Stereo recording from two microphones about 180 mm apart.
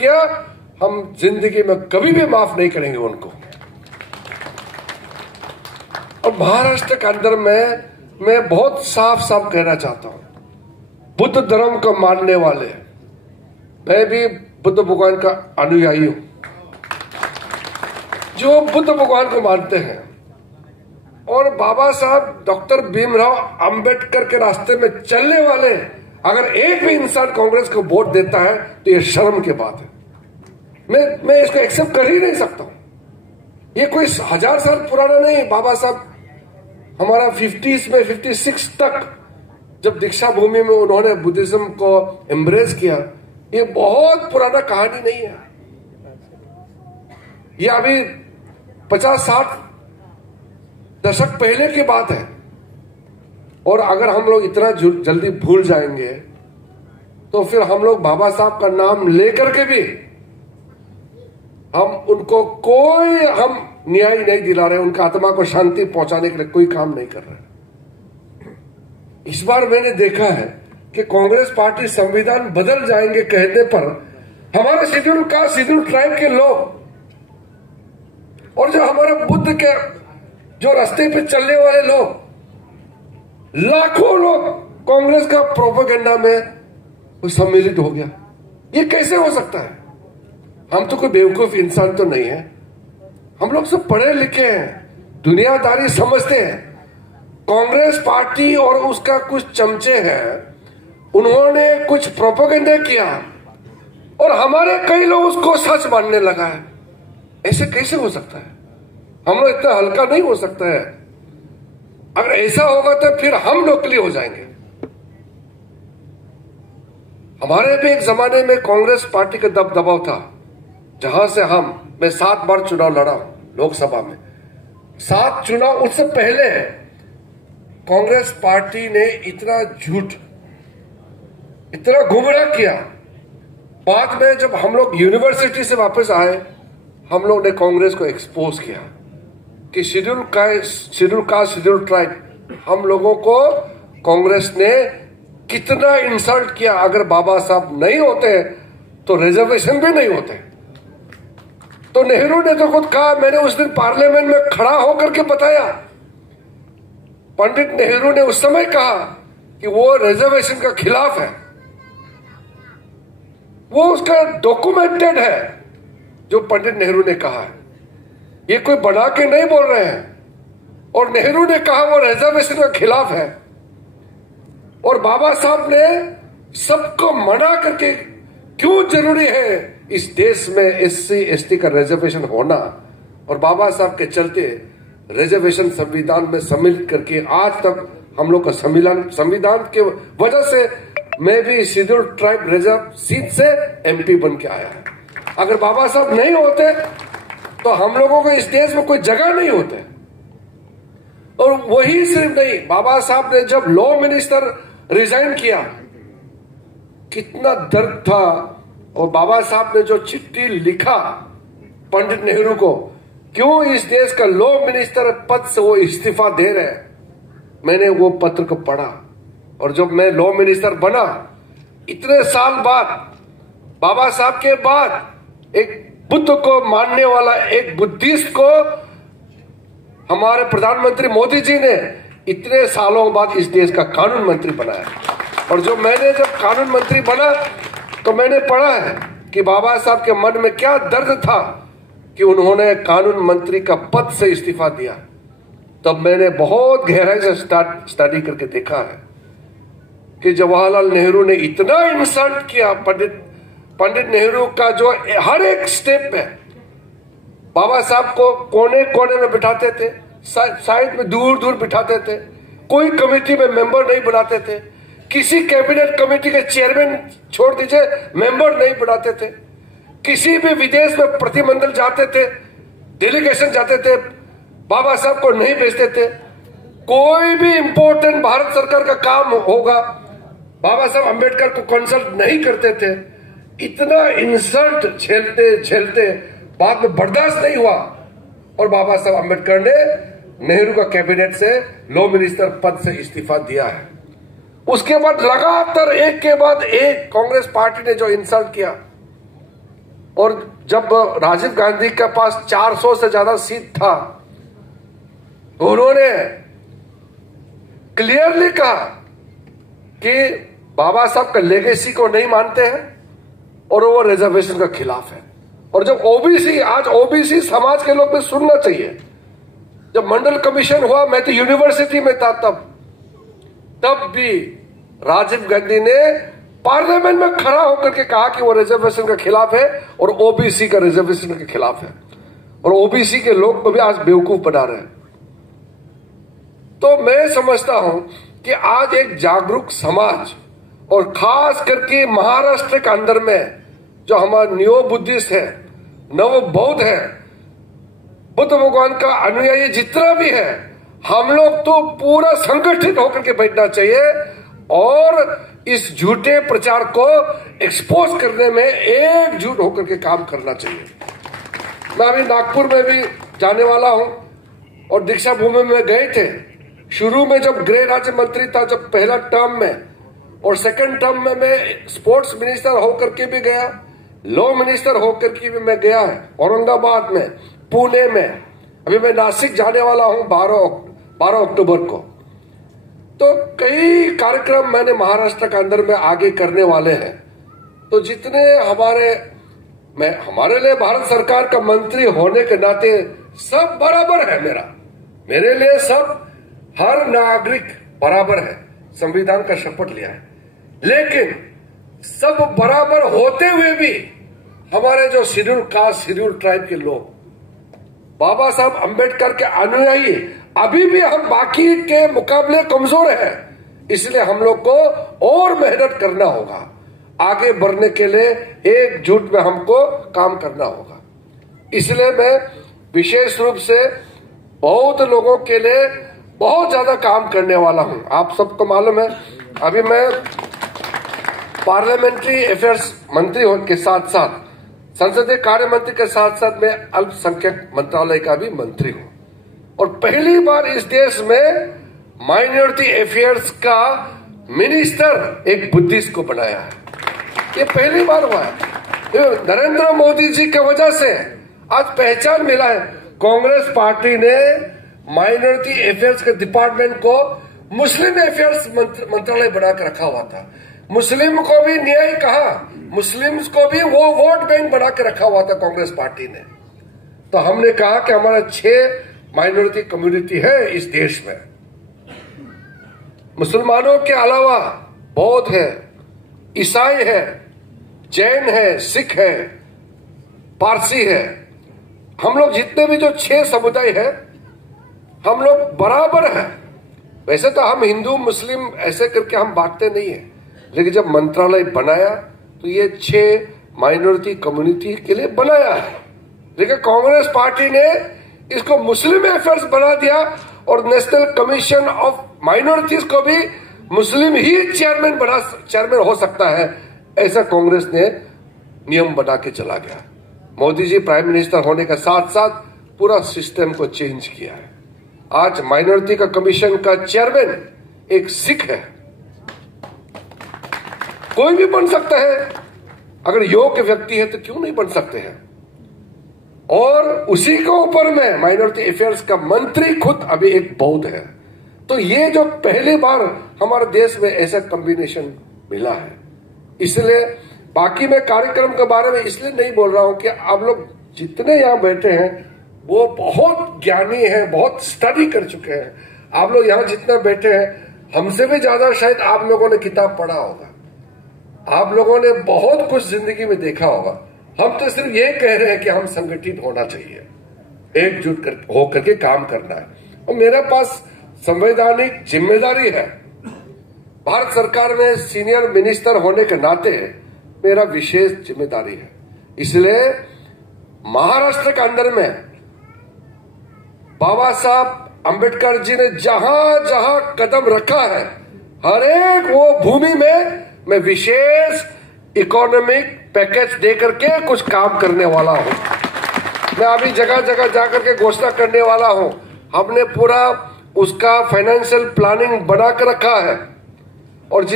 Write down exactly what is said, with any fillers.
हम जिंदगी में कभी भी माफ नहीं करेंगे उनको। और महाराष्ट्र के अंदर में मैं बहुत साफ साफ कहना चाहता हूं, बुद्ध धर्म को मानने वाले, मैं भी बुद्ध भगवान का अनुयायी हूं। जो बुद्ध भगवान को मानते हैं और बाबा साहब डॉक्टर भीमराव अंबेडकर के रास्ते में चलने वाले अगर एक भी इंसान कांग्रेस को वोट देता है तो ये शर्म की बात है। मैं मैं इसको एक्सेप्ट कर ही नहीं सकता हूं। ये कोई हजार साल पुराना नहीं। बाबा साहब हमारा फिफ्टीज में फिफ्टी सिक्स तक जब दीक्षा भूमि में उन्होंने बुद्धिज्म को एम्ब्रेस किया, ये बहुत पुराना कहानी नहीं है। ये अभी पचास साठ दशक पहले की बात है। और अगर हम लोग इतना जल्दी भूल जाएंगे तो फिर हम लोग बाबा साहब का नाम लेकर के भी हम उनको कोई हम न्याय नहीं दिला रहे, उनका आत्मा को शांति पहुंचाने के लिए कोई काम नहीं कर रहे। इस बार मैंने देखा है कि कांग्रेस पार्टी संविधान बदल जाएंगे कहने पर हमारे शेड्यूल का शेड्यूल ट्राइब के लोग और जो हमारे बुद्ध के जो रास्ते पे चलने वाले लोग, लाखों लोग कांग्रेस का प्रोपेगेंडा में सम्मिलित हो गया। ये कैसे हो सकता है? हम तो कोई बेवकूफ इंसान तो नहीं है। हम लोग सब पढ़े लिखे हैं, दुनियादारी समझते हैं। कांग्रेस पार्टी और उसका कुछ चमचे हैं, उन्होंने कुछ प्रोपेगेंडा किया और हमारे कई लोग उसको सच मानने लगा है। ऐसे कैसे हो सकता है? हम लोग इतना हल्का नहीं हो सकता है। अगर ऐसा होगा तो फिर हम नकली हो जाएंगे। हमारे भी एक जमाने में कांग्रेस पार्टी का दबदबाव था, जहां से हम मैं सात बार चुनाव लड़ा लोकसभा में। सात चुनाव उससे पहले कांग्रेस पार्टी ने इतना झूठ, इतना गुमराह किया। बाद में जब हम लोग यूनिवर्सिटी से वापस आए, हम लोग ने कांग्रेस को एक्सपोज किया कि schedule caste schedule caste schedule tribe हम लोगों को कांग्रेस ने कितना इंसल्ट किया। अगर बाबा साहब नहीं होते तो रिजर्वेशन भी नहीं होते। तो नेहरू ने तो खुद कहा, मैंने उस दिन पार्लियामेंट में खड़ा होकर के बताया पंडित नेहरू ने उस समय कहा कि वो रिजर्वेशन का खिलाफ है, वो उसका डॉक्यूमेंटेड है जो पंडित नेहरू ने कहा है, ये कोई बना के नहीं बोल रहे हैं। और नेहरू ने कहा वो रिजर्वेशन का खिलाफ है, और बाबा साहब ने सबको मना करके क्यों जरूरी है इस देश में एससी एसटी का रिजर्वेशन होना, और बाबा साहब के चलते रिजर्वेशन संविधान में सम्मिलित करके आज तक हम लोग का संविधान संविधान के वजह से मैं भी शेड्यूल ट्राइब रिजर्व सीट से एमपी बन के आया है। अगर बाबा साहब नहीं होते तो हम लोगों को इस देश में कोई जगह नहीं होते। और वही सिर्फ नहीं, बाबा साहब ने जब लॉ मिनिस्टर रिजाइन किया, कितना दर्द था। और बाबा साहब ने जो चिट्ठी लिखा पंडित नेहरू को, क्यों इस देश का लॉ मिनिस्टर पद से वो इस्तीफा दे रहे हैं, मैंने वो पत्र को पढ़ा। और जब मैं लॉ मिनिस्टर बना, इतने साल बाद बाबा साहब के बाद एक बुद्ध को मानने वाला एक बुद्धिस्ट को हमारे प्रधानमंत्री मोदी जी ने इतने सालों बाद इस देश का कानून मंत्री बनाया। और जो मैंने जब कानून मंत्री बना तो मैंने पढ़ा है कि बाबा साहब के मन में क्या दर्द था कि उन्होंने कानून मंत्री का पद से इस्तीफा दिया। तब मैंने बहुत गहराई से स्टडी करके देखा है कि जवाहरलाल नेहरू ने इतना इंसल्ट किया पंडित पंडित नेहरू का, जो हर एक स्टेप में बाबा साहब को कोने कोने में बिठाते थे, साइड में दूर दूर बिठाते थे, कोई कमेटी में मेंबर नहीं बनाते थे, किसी कैबिनेट कमेटी के चेयरमैन छोड़ दीजिए मेंबर नहीं बनाते थे, किसी भी विदेश में प्रतिनिधिमंडल जाते थे, डेलीगेशन जाते थे, बाबा साहब को नहीं भेजते थे। कोई भी इंपॉर्टेंट भारत सरकार का काम होगा, बाबा साहब अंबेडकर को कंसल्ट नहीं करते थे। इतना इंसल्ट झेलते झेलते बाद में बर्दाश्त नहीं हुआ और बाबा साहब अंबेडकर ने नेहरू का कैबिनेट से लॉ मिनिस्टर पद से इस्तीफा दिया है। उसके बाद लगातार एक के बाद एक कांग्रेस पार्टी ने जो इंसल्ट किया, और जब राजीव गांधी के पास चार सौ से ज्यादा सीट था उन्होंने क्लियरली कहा कि बाबा साहब का लेगेसी को नहीं मानते हैं और वो रिजर्वेशन का खिलाफ है। और जब ओबीसी, आज ओबीसी समाज के लोग भी सुनना चाहिए, जब मंडल कमीशन हुआ, मैं तो यूनिवर्सिटी में था तब तब भी राजीव गांधी ने पार्लियामेंट में खड़ा होकर के कहा कि वो रिजर्वेशन के खिलाफ है और ओबीसी का रिजर्वेशन के खिलाफ है, और ओबीसी के लोग को भी आज बेवकूफ बना रहे हैं। तो मैं समझता हूं कि आज एक जागरूक समाज, और खास करके महाराष्ट्र के अंदर में जो हमारे न्यो बुद्धिस्ट है, नव बौद्ध है, बुद्ध भगवान का अनुयायी जितना भी है, हम लोग तो पूरा संगठित होकर के बैठना चाहिए और इस झूठे प्रचार को एक्सपोज करने में एकजुट होकर के काम करना चाहिए। मैं अभी नागपुर में भी जाने वाला हूं और दीक्षा भूमि में गए थे। शुरू में जब गृह राज्य मंत्री था, जब पहला टर्म में, और सेकंड टर्म में मैं स्पोर्ट्स मिनिस्टर होकर के भी गया, लॉ मिनिस्टर होकर के भी मैं गया है, औरंगाबाद में, पुणे में। अभी मैं नासिक जाने वाला हूं बारह अक्टूबर को। तो कई कार्यक्रम मैंने महाराष्ट्र के अंदर में आगे करने वाले हैं। तो जितने हमारे मैं हमारे लिए भारत सरकार का मंत्री होने के नाते सब बराबर है। मेरा मेरे लिए सब, हर नागरिक बराबर है, संविधान का शपथ लिया है। लेकिन सब बराबर होते हुए भी हमारे जो शेड्यूल कास्ट, शेड्यूल ट्राइब के लोग, बाबा साहब अंबेडकर के अनुयायी, अभी भी हम बाकी के मुकाबले कमजोर हैं। इसलिए हम लोग को और मेहनत करना होगा, आगे बढ़ने के लिए एकजुट में हमको काम करना होगा। इसलिए मैं विशेष रूप से बहुत लोगों के लिए बहुत ज्यादा काम करने वाला हूं। आप सबको मालूम है, अभी मैं पार्लियामेंट्री अफेयर्स मंत्री के साथ साथ, संसदीय कार्य मंत्री के साथ साथ मैं अल्पसंख्यक मंत्रालय का भी मंत्री हूं। और पहली बार इस देश में माइनॉरिटी अफेयर्स का मिनिस्टर एक बुद्धिस्ट को बनाया है। ये पहली बार हुआ है। नरेंद्र मोदी जी की वजह से आज पहचान मिला है। कांग्रेस पार्टी ने माइनॉरिटी अफेयर्स के डिपार्टमेंट को मुस्लिम अफेयर्स मंत्रालय बनाकर रखा हुआ था। मुस्लिम को भी न्याय कहा, मुस्लिम्स को भी वो वोट बैंक बना के रखा हुआ था कांग्रेस पार्टी ने। तो हमने कहा कि हमारा छह माइनॉरिटी कम्युनिटी है इस देश में, मुसलमानों के अलावा बौद्ध है, ईसाई है, जैन है, सिख है, पारसी है। हम लोग जितने भी जो छह समुदाय है, हम लोग बराबर है। वैसे तो हम हिंदू मुस्लिम ऐसे करके हम बांटते नहीं है, लेकिन जब मंत्रालय बनाया तो ये छह माइनॉरिटी कम्युनिटी के लिए बनाया है। लेकिन कांग्रेस पार्टी ने इसको मुस्लिम अफेयर्स बना दिया और नेशनल कमीशन ऑफ माइनॉरिटीज को भी मुस्लिम ही चेयरमैन बना चेयरमैन हो सकता है, ऐसा कांग्रेस ने नियम बना के चला गया। मोदी जी प्राइम मिनिस्टर होने के साथ साथ पूरा सिस्टम को चेंज किया है। आज माइनॉरिटी का कमीशन का चेयरमैन एक सिख है, कोई भी बन सकता है। अगर योग्य व्यक्ति है तो क्यों नहीं बन सकते हैं। और उसी के ऊपर में माइनॉरिटी अफेयर्स का मंत्री खुद अभी एक बौद्ध है। तो ये जो पहली बार हमारे देश में ऐसा कॉम्बिनेशन मिला है। इसलिए बाकी मैं कार्यक्रम के बारे में इसलिए नहीं बोल रहा हूं कि आप लोग जितने यहां बैठे हैं वो बहुत ज्ञानी हैं, बहुत स्टडी कर चुके हैं। आप लोग यहां जितना बैठे हैं, हमसे भी ज्यादा शायद आप लोगों ने किताब पढ़ा होगा, आप लोगों ने बहुत कुछ जिंदगी में देखा होगा। हम तो सिर्फ ये कह रहे हैं कि हम संगठित होना चाहिए, एकजुट कर, होकर के काम करना है। और मेरे पास संवैधानिक जिम्मेदारी है। भारत सरकार में सीनियर मिनिस्टर होने के नाते मेरा विशेष जिम्मेदारी है। इसलिए महाराष्ट्र के अंदर में बाबा साहब अंबेडकर जी ने जहां जहां कदम रखा है, हर एक वो भूमि में मैं विशेष इकोनॉमिक पैकेज देकर के कुछ काम करने वाला हूं। मैं अभी जगह जगह जाकर के घोषणा करने वाला हूं। हमने पूरा उसका फाइनेंशियल प्लानिंग बना कर रखा है और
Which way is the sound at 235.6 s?
30° left (ahead or behind).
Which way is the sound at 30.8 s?
30° left (ahead or behind).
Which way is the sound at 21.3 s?
35° left (ahead or behind).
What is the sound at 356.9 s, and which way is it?
A man's voice, 30° left (ahead or behind).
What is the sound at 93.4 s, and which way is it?
A man's voice, 30° left (ahead or behind).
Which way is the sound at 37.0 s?
35° left (ahead or behind).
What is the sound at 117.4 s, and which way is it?
A man's voice, 35° left (ahead or behind).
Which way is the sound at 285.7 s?
45° left (ahead or behind).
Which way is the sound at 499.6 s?
30° left (ahead or behind).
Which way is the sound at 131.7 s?
50° left (ahead or behind).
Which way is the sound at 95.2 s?
30° left (ahead or behind).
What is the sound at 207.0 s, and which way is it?
A man's voice, 30° left (ahead or behind).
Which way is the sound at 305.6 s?
20° left (ahead or behind).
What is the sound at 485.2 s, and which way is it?
A man's voice, 30° left (ahead or behind).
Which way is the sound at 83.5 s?
40° left (ahead or behind).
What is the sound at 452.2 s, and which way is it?
A man's voice, 35° left (ahead or behind).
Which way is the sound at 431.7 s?
30° left (ahead or behind).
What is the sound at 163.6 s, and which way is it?
A man's voice, 30° left (ahead or behind).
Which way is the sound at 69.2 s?
35° left (ahead or behind).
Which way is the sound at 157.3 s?
35° left (ahead or behind).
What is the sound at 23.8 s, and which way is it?
A man's voice, 30° left (ahead or behind).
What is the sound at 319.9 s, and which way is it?
A man's voice, 30° left (ahead or behind).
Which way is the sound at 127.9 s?
50° left (ahead or behind).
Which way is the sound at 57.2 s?
30° left (ahead or behind).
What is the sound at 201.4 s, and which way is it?
A man's voice, 30° left (ahead or behind).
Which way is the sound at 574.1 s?
25° left (ahead or behind).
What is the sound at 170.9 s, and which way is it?
A man's voice, 35° left (ahead or behind).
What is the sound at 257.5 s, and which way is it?
A man's voice, 30° left (ahead or behind).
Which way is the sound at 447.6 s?
35° left (ahead or behind).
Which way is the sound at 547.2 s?
45° left (ahead or behind).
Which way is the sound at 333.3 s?
25° left (ahead or behind).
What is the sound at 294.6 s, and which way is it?
A man's voice, 25° left (ahead or behind).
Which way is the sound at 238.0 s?
30° left (ahead or behind).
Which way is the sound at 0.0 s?
30° left (ahead or behind).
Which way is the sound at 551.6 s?
50° left (ahead or behind).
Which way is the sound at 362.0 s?
25° left (ahead or behind).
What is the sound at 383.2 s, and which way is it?
A man's voice, 30° left (ahead or behind).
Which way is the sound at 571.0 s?
30° left (ahead or behind).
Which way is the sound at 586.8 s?
30° left (ahead or behind).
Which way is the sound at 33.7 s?
30° left (ahead or behind).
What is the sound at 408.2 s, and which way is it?
A man's voice, 30° left (ahead or behind).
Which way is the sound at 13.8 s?
35° left (ahead or behind).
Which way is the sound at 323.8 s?
25° left (ahead or behind).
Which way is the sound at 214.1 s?
25° left (ahead or behind).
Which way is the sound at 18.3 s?
30° left (ahead or behind).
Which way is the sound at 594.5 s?
30° left (ahead or behind).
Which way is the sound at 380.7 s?
30° left (ahead or behind).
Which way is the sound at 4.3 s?
65° right (ahead or behind).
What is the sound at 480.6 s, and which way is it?
A man's voice, 30° left (ahead or behind).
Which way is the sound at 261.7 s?
30° left (ahead or behind).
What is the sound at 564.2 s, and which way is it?
A man's voice, 30° left (ahead or behind).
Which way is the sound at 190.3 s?
30° left (ahead or behind).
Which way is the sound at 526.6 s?
30° left (ahead or behind).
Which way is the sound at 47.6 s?
30° left (ahead or behind).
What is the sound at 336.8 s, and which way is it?
A man's voice, 25° left (ahead or behind).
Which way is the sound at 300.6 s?
20° left (ahead or behind).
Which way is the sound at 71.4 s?
40° left (ahead or behind).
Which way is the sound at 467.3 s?
45° left (ahead or behind).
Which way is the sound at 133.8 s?
45° left (ahead or behind).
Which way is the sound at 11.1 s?
30° left (ahead or behind).